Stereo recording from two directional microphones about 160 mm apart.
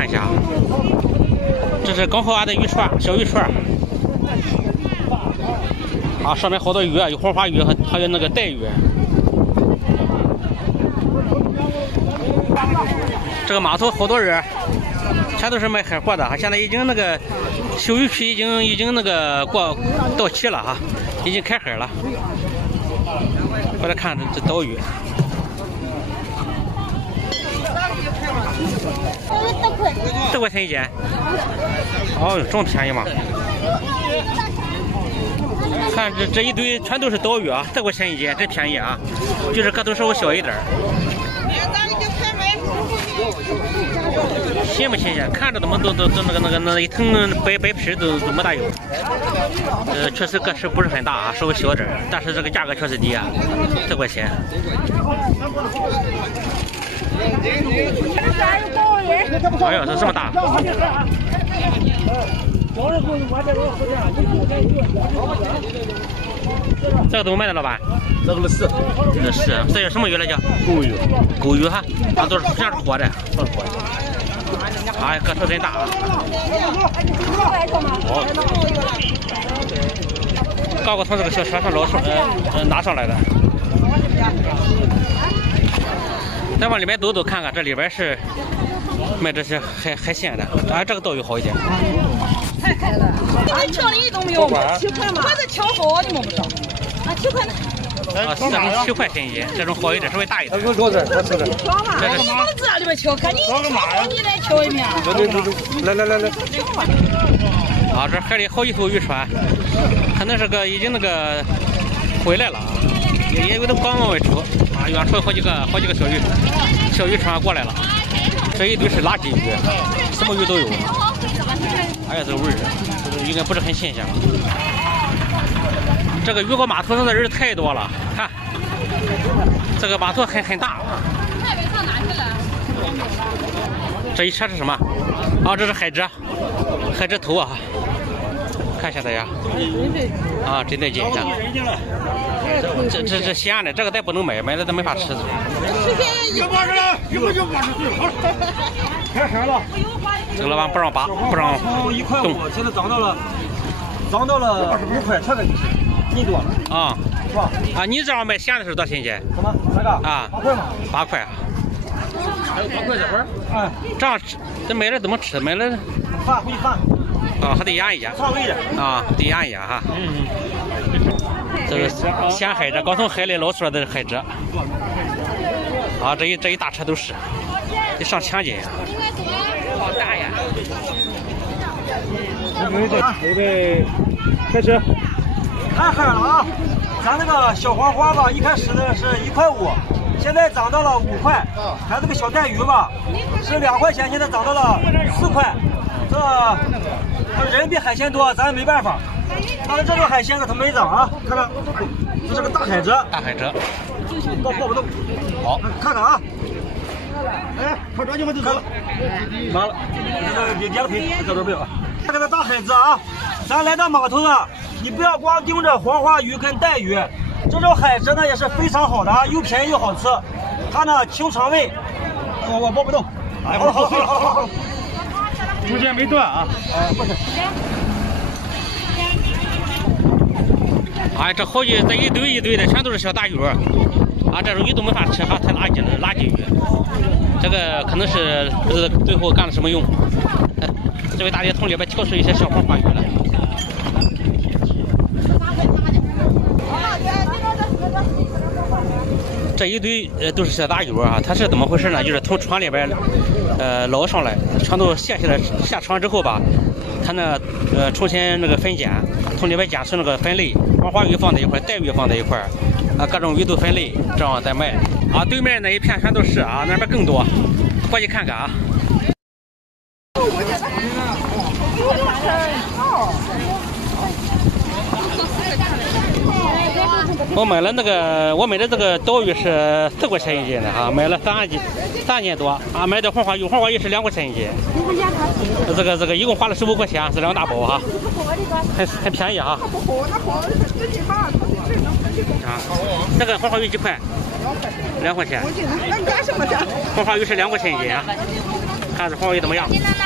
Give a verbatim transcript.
看一下，这是刚好俺的鱼串，小鱼串。啊，上面好多鱼啊，有黄花鱼，还有那个带鱼。这个码头好多人，全都是卖海货的哈。现在已经那个休渔区已经已经那个过到期了哈，已经开海了。过来看这岛屿。 十块钱一斤，哦哟，这么便宜吗？看这这一堆全都是岛鱼啊，十块钱一斤，真便宜啊！就是个头稍微小一点。新不新鲜？看着怎么都都都那个那个那一层白白皮都都没大有。呃，确实个头不是很大啊，稍微小点，但是这个价格确实低啊，十块钱。 哎呀，这这么大！这个怎么卖的，老板？这个是这个是，这叫什么鱼来着？狗鱼。狗鱼哈，啊，都是全是活的，都是活的。哎，个头真大啊！哦。刚刚从这个小船上捞上，呃，拿上来的。 再往里面走走看看，这里边是卖这些海海鲜的，啊，这个岛鱼好一点。太开了，啊，挑了一都没有，七块嘛，我是挑好的，摸不着。啊，七块呢？啊，这种七块钱一斤，这种好一点，稍微大一点。我挑这，我挑这。挑嘛，你往这里边挑，看你挑好，你来挑一遍。对对对对，来来来来。啊，这海里好几艘渔船，可能是个已经那个回来了啊，也也有的刚往外出。 啊，远处有好几个好几个小渔小渔船过来了，这一堆是垃圾鱼，什么鱼都有。哎呀，这个味儿，这个应该不是很新鲜了。这个渔港码头上的人太多了，看，这个码头很很大。这一车是什么？啊，这是海蜇，海蜇头啊，看一下大家。啊，真带劲一下。 这这这咸的，这个咱不能买，买了咱没法吃。有八十了，有没有八十岁了？开海了。这个老板不让拔，不让动。现在涨到了 涨到了五块，这个就是你多了啊，是吧？啊，你这样卖咸的是多少钱钱？什么？这个啊，八块嘛，八块。还有八块这会儿？哎，这样这买了怎么吃？买了饭回去饭。啊，还得腌一腌。上味的啊，得腌一腌哈。嗯嗯。这是咸海蜇，刚从海里捞出来的海蜇。啊，这一这一大车都是，得上千斤。好大呀！有的有的，开始看海了啊！咱那个小黄花吧，一开始呢是一块五，现在涨到了五块。还这个小带鱼吧，是两块钱，现在涨到了四块。这它人比海鲜多，咱没办法。但是这种海鲜呢，它没涨啊！看看，这是个大海蜇，大海蜇，抱抱不动。好，看看啊！哎，快抓紧我就走了，完了，别别了赔，这都没有。这个大海蜇啊，咱来到码头了，你不要光盯着黄花鱼跟带鱼，这种海蜇呢也是非常好的啊，又便宜又好吃。它呢清肠胃，我我抱不动。哎，好了好了好了好了好了，中间没断啊。哎，过去。哎，这好几这一堆一堆的，全都是小大鱼啊！这种鱼都没法吃，还太垃圾了，垃圾鱼。这个可能是不知道最后干了什么用。哎，这位大姐从里边挑出一些小黄花鱼来。这一堆呃都是小大鱼啊，它是怎么回事呢？就是从船里边呃捞上来，全都卸下来，下船之后吧，它呢呃重新那个分拣，从里边拣出那个分类，黄花鱼放在一块，带鱼放在一块，啊各种鱼都分类，这样再卖。啊，对面那一片全都是啊，那边更多，过去看看啊。我买了那个，我买的这个刀鱼是四块钱一斤的啊，买了三斤，三斤多啊。买的黄花鱼，黄花鱼是两块钱一斤。这个这个一共花了十五块钱，是两大包哈，很很便宜哈。啊，这个黄花鱼几块？两块钱。黄花鱼是两块钱一斤啊。看这黄花鱼怎么样？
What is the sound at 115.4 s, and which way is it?
Vehicle, 5° left (ahead or behind).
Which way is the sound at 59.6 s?
5° left (ahead or behind).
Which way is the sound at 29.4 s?
30° left (ahead or behind).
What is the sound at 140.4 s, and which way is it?
Speech, centre (ahead or behind).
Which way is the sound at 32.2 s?
10° left (ahead or behind).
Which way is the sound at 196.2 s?
25° left (ahead or behind).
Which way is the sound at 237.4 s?
5° left (ahead or behind).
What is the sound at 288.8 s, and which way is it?
Speech, 10° right (ahead or behind).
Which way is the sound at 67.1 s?
5° left (ahead or behind).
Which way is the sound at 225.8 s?
30° right (ahead or behind).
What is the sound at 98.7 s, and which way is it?
Speech, 5° left (ahead or behind).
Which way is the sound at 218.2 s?
25° left (ahead or behind).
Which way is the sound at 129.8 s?
5° left (ahead or behind).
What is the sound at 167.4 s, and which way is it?
Speech, 10° left (ahead or behind).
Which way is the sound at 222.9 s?
45° left (ahead or behind).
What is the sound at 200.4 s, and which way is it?
Speech, 20° left (ahead or behind).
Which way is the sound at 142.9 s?
10° left (ahead or behind).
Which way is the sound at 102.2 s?
25° left (ahead or behind).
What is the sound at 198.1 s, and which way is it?
Speech, 25° left (ahead or behind).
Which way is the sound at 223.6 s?
20° left (ahead or behind).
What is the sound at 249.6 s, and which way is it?
Speech, 15° left (ahead or behind).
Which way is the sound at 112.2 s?
20° left (ahead or behind).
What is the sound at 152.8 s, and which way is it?
Speech, 20° left (ahead or behind).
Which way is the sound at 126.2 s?
5° left (ahead or behind).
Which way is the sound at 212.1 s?
30° left (ahead or behind).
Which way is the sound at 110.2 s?
15° left (ahead or behind).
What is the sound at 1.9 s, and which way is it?
Speech, centre (ahead or behind).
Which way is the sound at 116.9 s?
10° left (ahead or behind).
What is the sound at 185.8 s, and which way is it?
Speech, 25° left (ahead or behind).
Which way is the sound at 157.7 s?
5° left (ahead or behind).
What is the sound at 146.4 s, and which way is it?
Speech, 75° left (ahead or behind).